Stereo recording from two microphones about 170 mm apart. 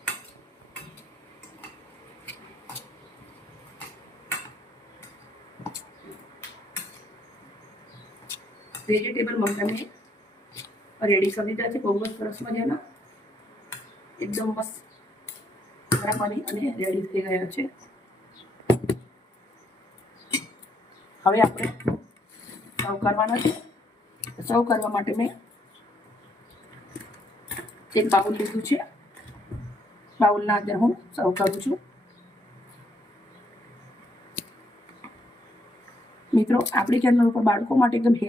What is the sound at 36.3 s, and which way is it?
Speech, 15° left (ahead or behind).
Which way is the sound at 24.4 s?
20° left (ahead or behind).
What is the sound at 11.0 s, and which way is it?
Speech, 15° left (ahead or behind).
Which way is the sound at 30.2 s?
15° left (ahead or behind).